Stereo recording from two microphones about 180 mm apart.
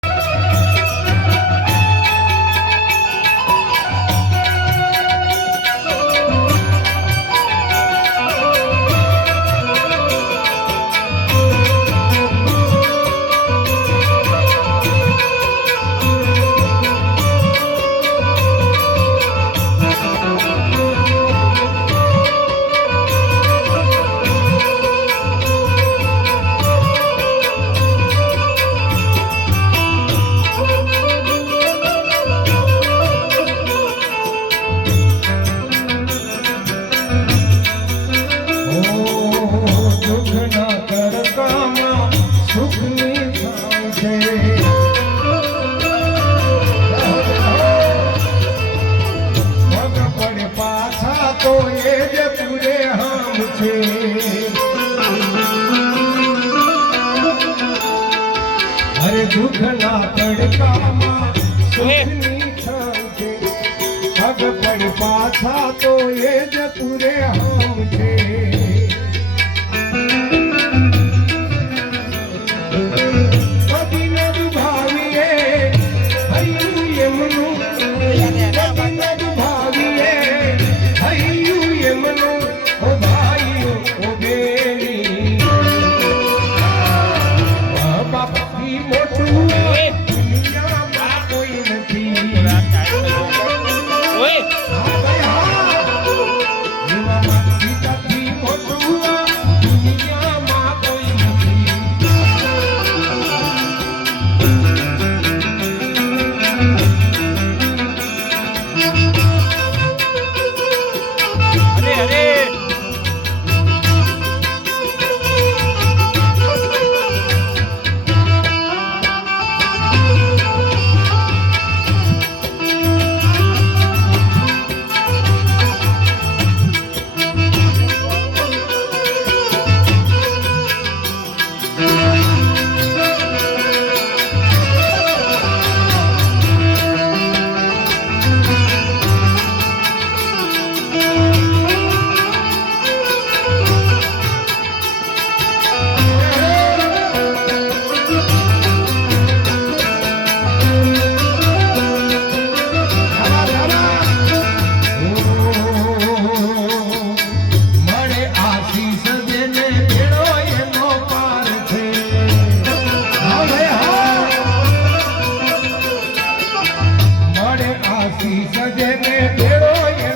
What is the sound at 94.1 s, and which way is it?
Music, 35° left (ahead or behind).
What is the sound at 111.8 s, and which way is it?
Music, 5° left (ahead or behind).